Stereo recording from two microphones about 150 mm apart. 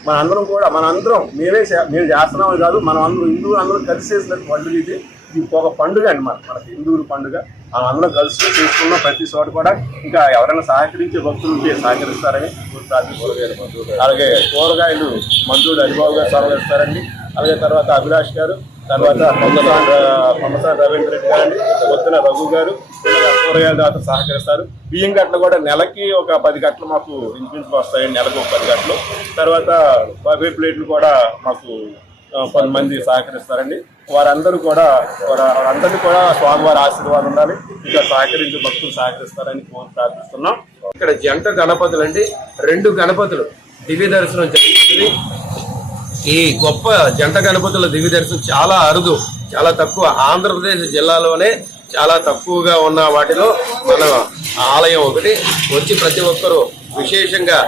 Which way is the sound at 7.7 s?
20° right (ahead or behind).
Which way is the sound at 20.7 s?
20° right (ahead or behind).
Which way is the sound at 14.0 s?
25° right (ahead or behind).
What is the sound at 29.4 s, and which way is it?
A man's voice, 25° right (ahead or behind).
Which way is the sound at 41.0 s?
5° left (ahead or behind).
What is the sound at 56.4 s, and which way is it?
Speech, 5° right (ahead or behind).